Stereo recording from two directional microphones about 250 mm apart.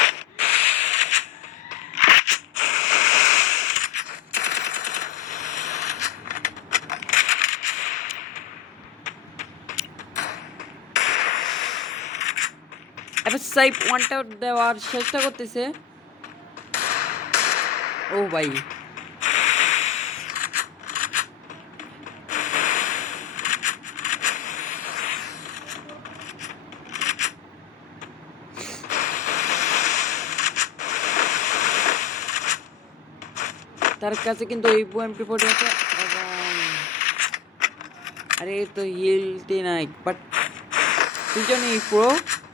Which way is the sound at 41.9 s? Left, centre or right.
Centre.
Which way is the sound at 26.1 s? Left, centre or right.
Left.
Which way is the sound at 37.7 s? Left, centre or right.
Centre.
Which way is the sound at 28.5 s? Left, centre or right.
Centre.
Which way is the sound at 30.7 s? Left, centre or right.
Left.